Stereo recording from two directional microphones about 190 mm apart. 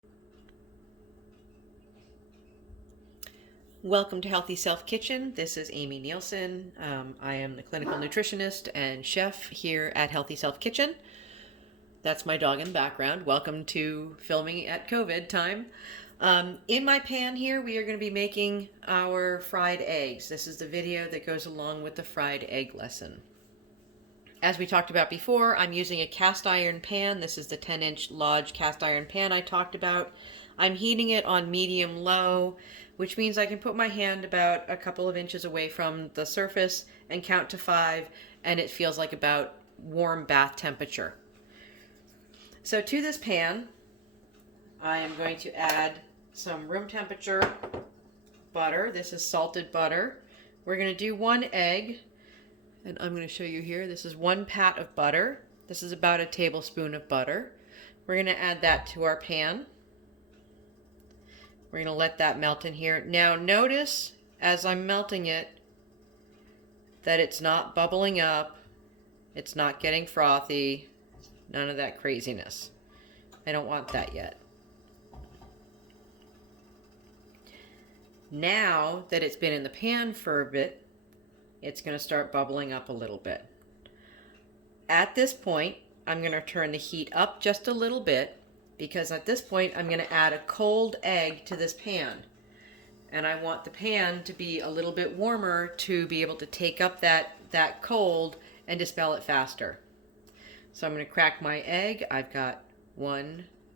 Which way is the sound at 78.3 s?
50° right (ahead or behind).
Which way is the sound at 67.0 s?
45° right (ahead or behind).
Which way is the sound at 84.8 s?
45° right (ahead or behind).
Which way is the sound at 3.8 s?
35° right (ahead or behind).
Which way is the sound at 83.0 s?
50° right (ahead or behind).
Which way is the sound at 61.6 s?
40° right (ahead or behind).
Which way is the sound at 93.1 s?
55° right (ahead or behind).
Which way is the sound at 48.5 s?
45° right (ahead or behind).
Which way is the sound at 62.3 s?
40° right (ahead or behind).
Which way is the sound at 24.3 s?
45° right (ahead or behind).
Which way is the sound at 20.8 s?
55° right (ahead or behind).